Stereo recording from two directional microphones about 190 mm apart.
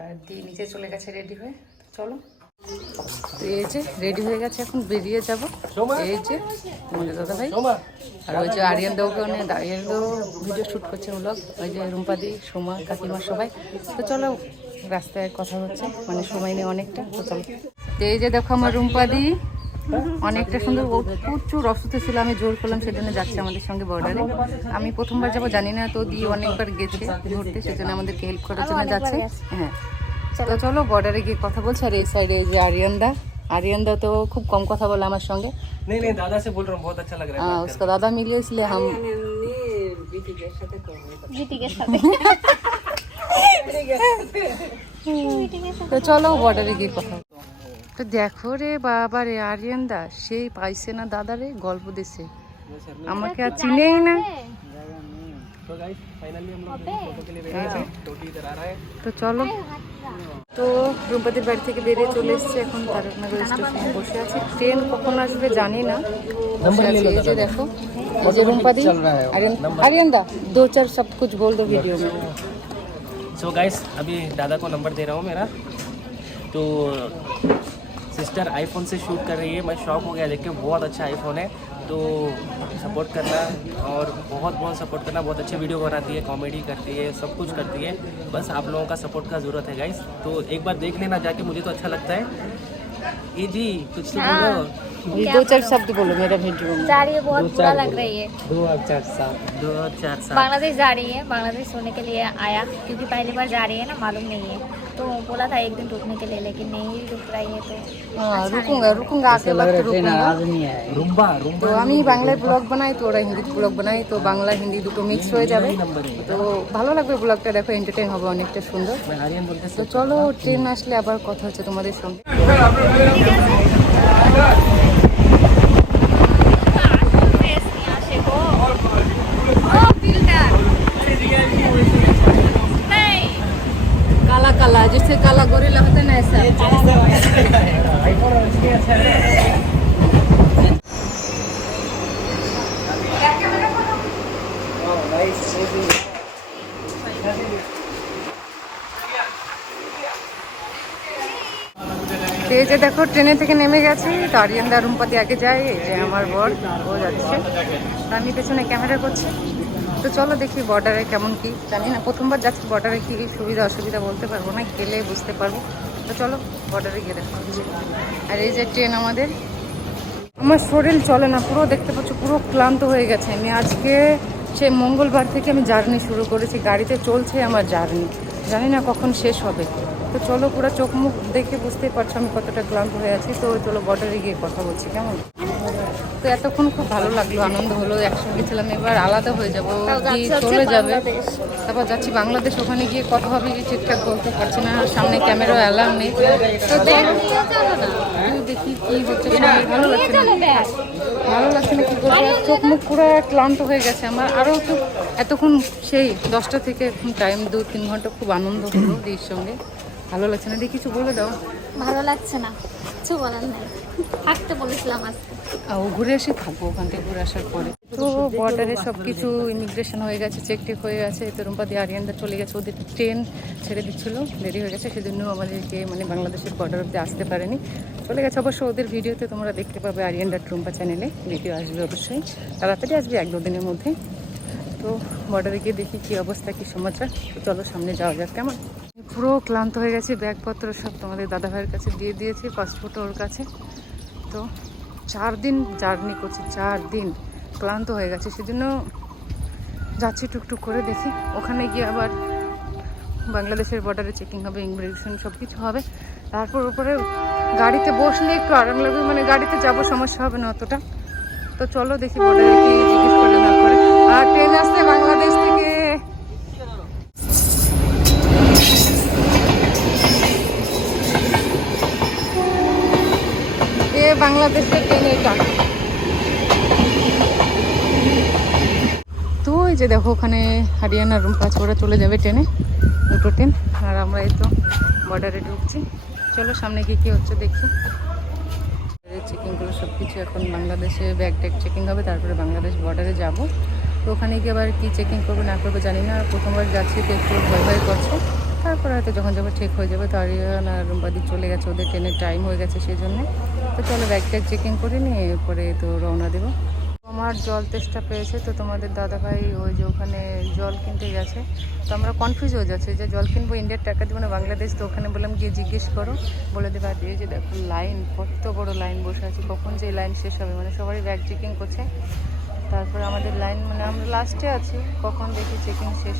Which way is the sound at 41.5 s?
40° right (ahead or behind).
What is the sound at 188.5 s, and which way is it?
Speech, 5° right (ahead or behind).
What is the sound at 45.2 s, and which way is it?
Speech, 35° right (ahead or behind).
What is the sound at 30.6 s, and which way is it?
Speech, 5° right (ahead or behind).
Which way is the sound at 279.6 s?
20° right (ahead or behind).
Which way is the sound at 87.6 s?
10° left (ahead or behind).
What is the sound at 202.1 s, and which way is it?
Speech, 30° right (ahead or behind).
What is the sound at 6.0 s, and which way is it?
Speech, centre (ahead or behind).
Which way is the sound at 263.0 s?
Centre (ahead or behind).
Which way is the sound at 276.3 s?
35° right (ahead or behind).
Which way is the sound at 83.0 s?
Centre (ahead or behind).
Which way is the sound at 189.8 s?
20° right (ahead or behind).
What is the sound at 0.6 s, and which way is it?
Speech, 10° right (ahead or behind).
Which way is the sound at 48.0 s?
15° right (ahead or behind).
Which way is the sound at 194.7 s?
5° right (ahead or behind).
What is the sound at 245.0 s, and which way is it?
Speech, 15° right (ahead or behind).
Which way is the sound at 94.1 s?
10° right (ahead or behind).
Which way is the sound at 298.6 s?
5° right (ahead or behind).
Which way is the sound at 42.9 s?
15° right (ahead or behind).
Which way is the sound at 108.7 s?
15° right (ahead or behind).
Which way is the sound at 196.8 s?
15° right (ahead or behind).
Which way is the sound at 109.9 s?
15° left (ahead or behind).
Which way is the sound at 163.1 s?
15° right (ahead or behind).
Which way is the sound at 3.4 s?
Centre (ahead or behind).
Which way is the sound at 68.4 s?
30° right (ahead or behind).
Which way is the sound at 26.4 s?
5° right (ahead or behind).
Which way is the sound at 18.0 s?
Centre (ahead or behind).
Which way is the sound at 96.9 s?
10° right (ahead or behind).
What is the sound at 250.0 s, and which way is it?
Speech, 15° right (ahead or behind).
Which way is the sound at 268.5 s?
55° right (ahead or behind).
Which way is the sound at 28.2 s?
15° right (ahead or behind).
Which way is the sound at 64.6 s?
15° right (ahead or behind).